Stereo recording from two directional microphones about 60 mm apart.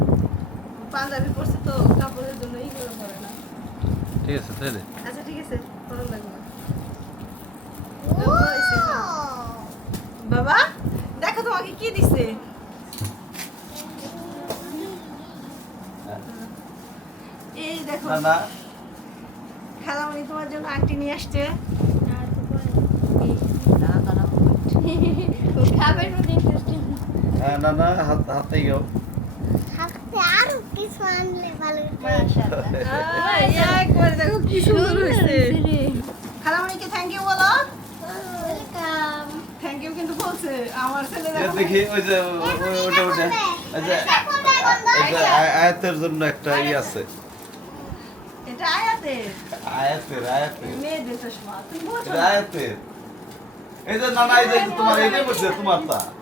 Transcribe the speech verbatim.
পাঞ্জাবি পরছে তো কাপড়ের জন্য এইগুলো করে না। ঠিক আছে তাহলে আচ্ছা ঠিক আছে ভালো লাগবে বাবা। দেখো তোমাকে কি দিছে। এই দেখো না খালামণি তোমার জন্য আংটি নিয়ে আসছে। খাবার মধ্যে ইন্টারেস্টিং। হ্যাঁ না না হাত হাতে গেও হাতে আর কিছু আনলে ভালো হতো। মাশাআল্লাহ এই একবার দেখো কি সুন্দর হয়েছে। খালামণিকে থ্যাংক ইউ বলো। ওয়েলকাম। থ্যাংক ইউ কিন্তু বলছে আমার ছেলে দেখো দেখি ওই যে ওটা ওটা আচ্ছা এটা আয়াতের জন্য একটা ই আছে। এটা আয়াতের আয়াতের আয়াতের মেয়েদের চশমা তুমি বলছো আয়াতের। এই যে নানা এই যে তোমার এইটা বলছে তোমার তা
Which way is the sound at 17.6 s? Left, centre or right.
Centre.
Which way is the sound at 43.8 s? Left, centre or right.
Left.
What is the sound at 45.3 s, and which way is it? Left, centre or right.
Speech, centre.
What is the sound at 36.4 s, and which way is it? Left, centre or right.
A woman's voice, centre.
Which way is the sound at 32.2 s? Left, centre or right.
Right.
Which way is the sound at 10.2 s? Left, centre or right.
Centre.